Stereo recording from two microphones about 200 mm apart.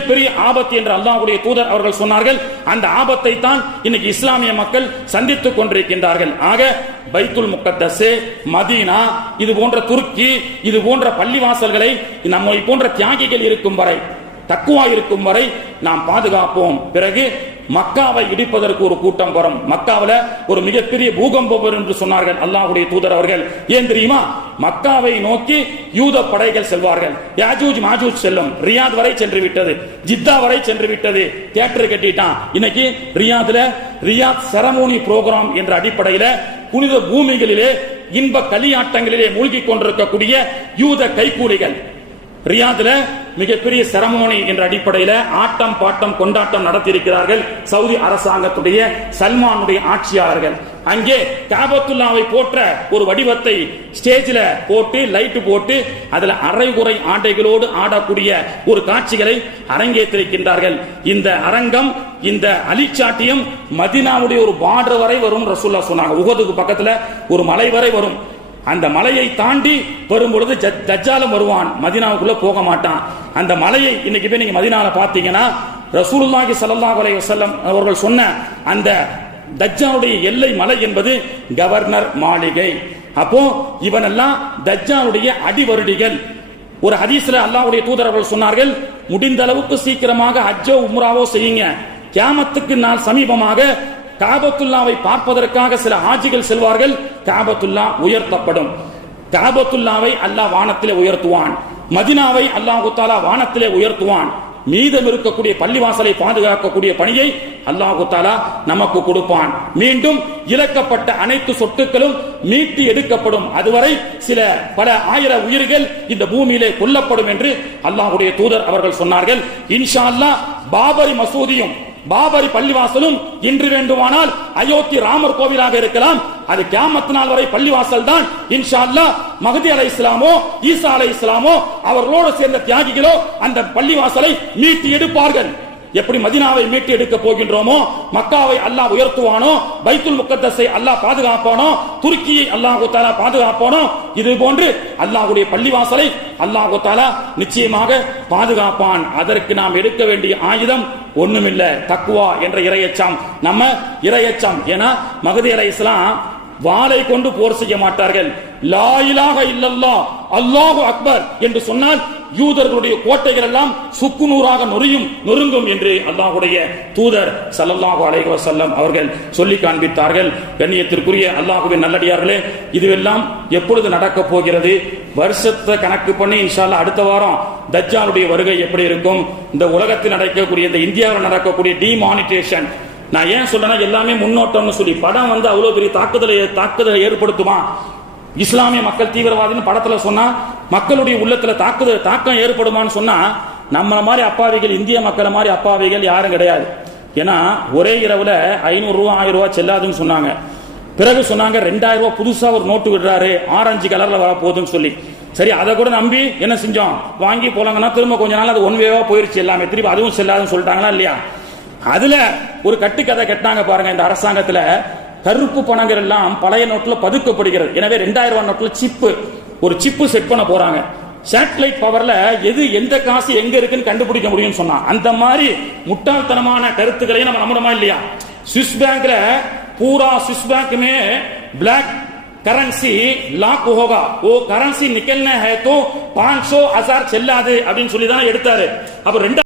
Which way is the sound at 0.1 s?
25° right (ahead or behind).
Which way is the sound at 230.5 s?
25° right (ahead or behind).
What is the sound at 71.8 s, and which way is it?
A man's voice, 20° right (ahead or behind).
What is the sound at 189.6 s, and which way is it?
A man's voice, 25° right (ahead or behind).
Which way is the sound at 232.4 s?
30° right (ahead or behind).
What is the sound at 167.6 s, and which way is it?
A man's voice, 25° right (ahead or behind).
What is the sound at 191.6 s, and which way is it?
A man's voice, 25° right (ahead or behind).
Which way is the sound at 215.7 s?
25° right (ahead or behind).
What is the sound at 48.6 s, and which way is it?
A man's voice, 25° right (ahead or behind).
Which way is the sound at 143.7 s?
25° right (ahead or behind).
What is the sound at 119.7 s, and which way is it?
A man's voice, 25° right (ahead or behind).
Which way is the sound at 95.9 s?
25° right (ahead or behind).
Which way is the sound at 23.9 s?
30° right (ahead or behind).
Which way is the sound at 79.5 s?
25° right (ahead or behind).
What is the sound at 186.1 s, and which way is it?
A man's voice, 30° right (ahead or behind).